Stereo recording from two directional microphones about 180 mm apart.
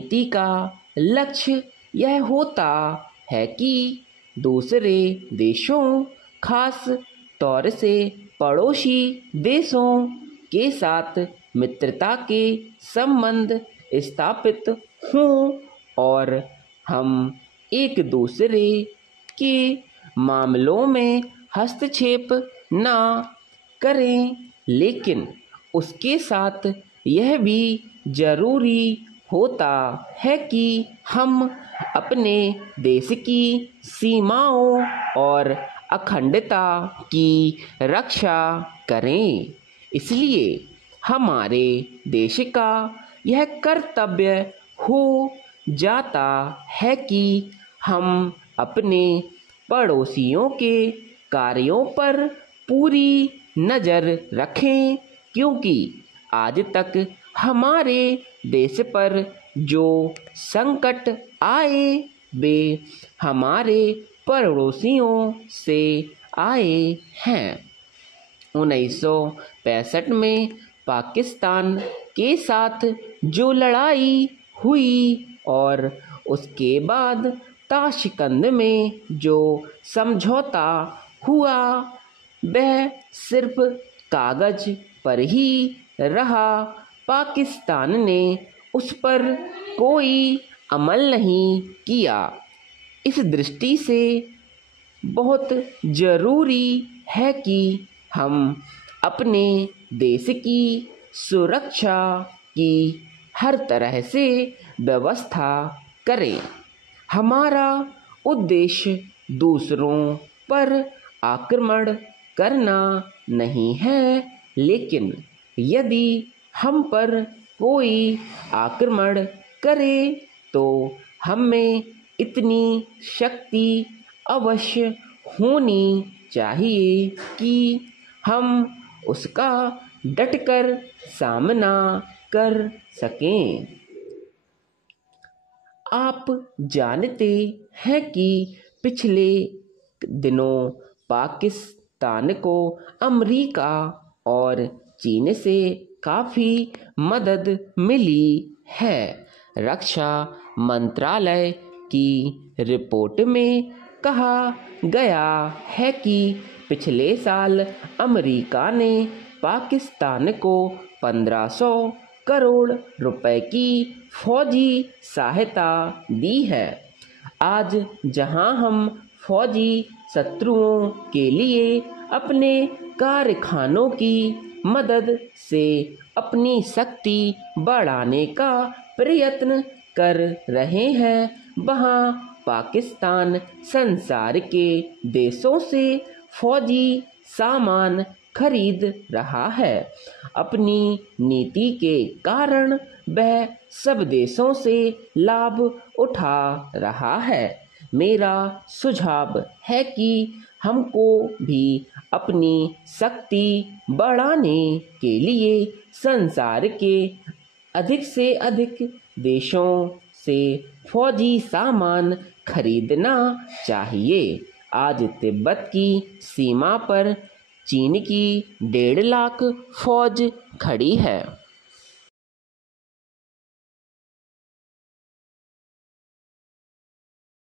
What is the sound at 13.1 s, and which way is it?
Speech, 35° right (ahead or behind).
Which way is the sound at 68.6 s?
55° right (ahead or behind).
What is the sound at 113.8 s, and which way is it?
A man's voice, 60° right (ahead or behind).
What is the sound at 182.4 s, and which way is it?
Speech, 50° right (ahead or behind).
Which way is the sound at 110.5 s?
55° right (ahead or behind).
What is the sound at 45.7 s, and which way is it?
Speech, 55° right (ahead or behind).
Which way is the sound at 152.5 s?
40° right (ahead or behind).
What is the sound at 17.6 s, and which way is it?
Speech, 50° right (ahead or behind).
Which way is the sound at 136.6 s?
50° right (ahead or behind).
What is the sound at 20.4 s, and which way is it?
Speech, 35° right (ahead or behind).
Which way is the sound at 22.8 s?
40° right (ahead or behind).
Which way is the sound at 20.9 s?
45° right (ahead or behind).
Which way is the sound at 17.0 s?
35° right (ahead or behind).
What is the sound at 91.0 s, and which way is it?
Speech, 55° right (ahead or behind).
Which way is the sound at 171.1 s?
50° right (ahead or behind).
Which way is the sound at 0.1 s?
50° right (ahead or behind).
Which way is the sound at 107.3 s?
55° right (ahead or behind).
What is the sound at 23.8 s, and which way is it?
A woman's voice, 50° right (ahead or behind).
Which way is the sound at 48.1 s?
45° right (ahead or behind).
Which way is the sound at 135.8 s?
50° right (ahead or behind).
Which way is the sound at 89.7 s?
45° right (ahead or behind).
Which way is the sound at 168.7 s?
40° right (ahead or behind).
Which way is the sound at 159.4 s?
45° right (ahead or behind).